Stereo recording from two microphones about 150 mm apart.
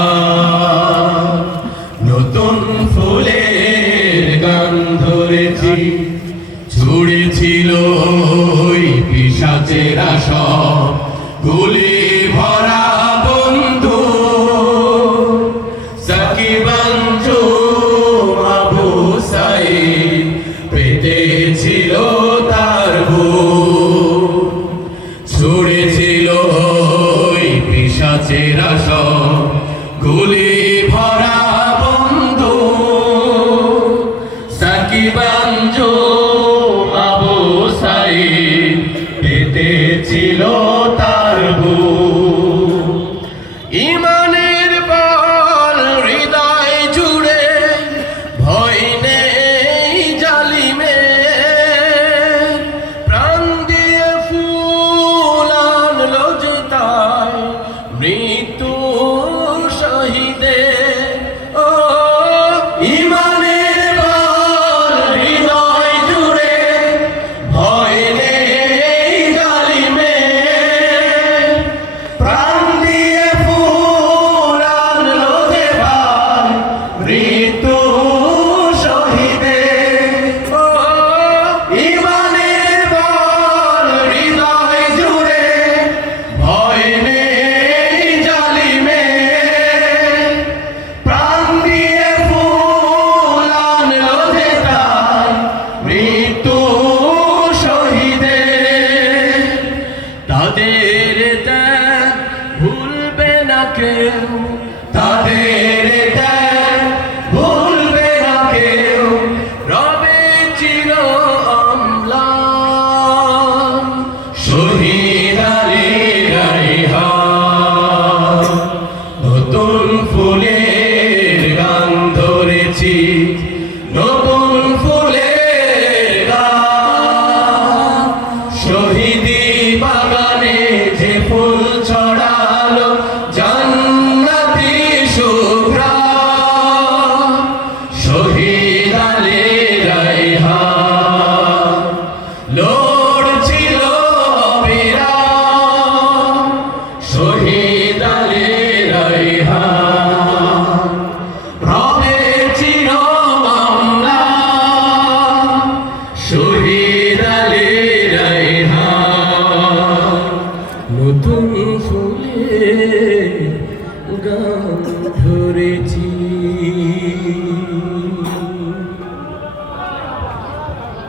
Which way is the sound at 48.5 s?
25° left (ahead or behind).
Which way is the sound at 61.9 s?
30° left (ahead or behind).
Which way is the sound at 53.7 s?
25° left (ahead or behind).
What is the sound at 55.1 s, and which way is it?
Music, 25° left (ahead or behind).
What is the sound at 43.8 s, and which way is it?
Speech, 20° left (ahead or behind).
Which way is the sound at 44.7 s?
25° left (ahead or behind).